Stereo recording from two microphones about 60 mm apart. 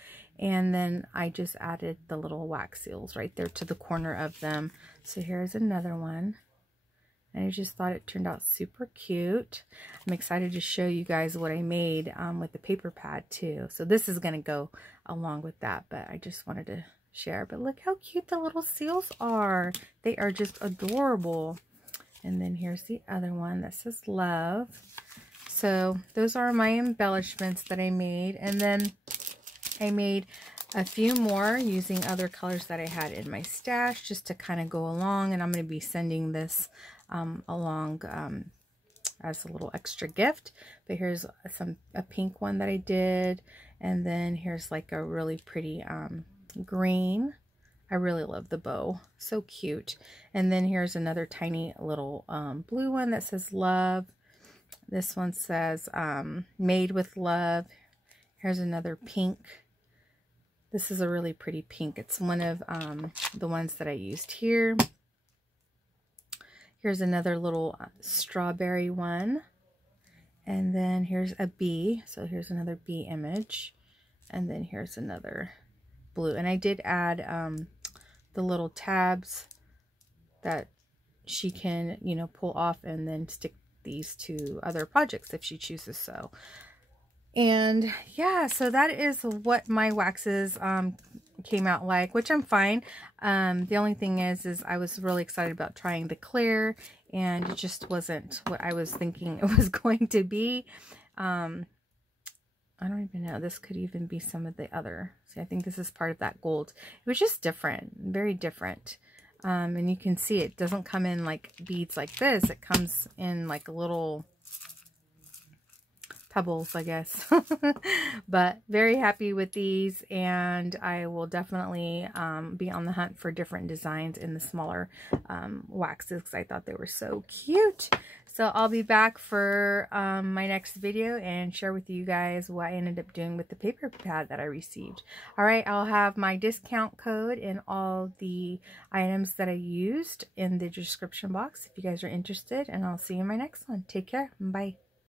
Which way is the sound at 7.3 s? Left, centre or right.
Right.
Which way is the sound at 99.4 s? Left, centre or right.
Centre.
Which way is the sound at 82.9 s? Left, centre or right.
Centre.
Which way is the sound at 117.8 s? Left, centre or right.
Centre.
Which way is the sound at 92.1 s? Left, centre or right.
Centre.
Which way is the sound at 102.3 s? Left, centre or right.
Right.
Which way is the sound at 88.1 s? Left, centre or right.
Right.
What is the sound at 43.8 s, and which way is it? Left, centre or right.
Speech, centre.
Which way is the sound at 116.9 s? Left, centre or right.
Right.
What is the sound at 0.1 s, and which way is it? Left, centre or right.
Speech, right.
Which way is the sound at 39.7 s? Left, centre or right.
Centre.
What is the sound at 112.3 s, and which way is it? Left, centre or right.
Speech, right.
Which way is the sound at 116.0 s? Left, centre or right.
Centre.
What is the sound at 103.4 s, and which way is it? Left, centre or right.
Speech, centre.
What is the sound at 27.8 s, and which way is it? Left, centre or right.
Speech, right.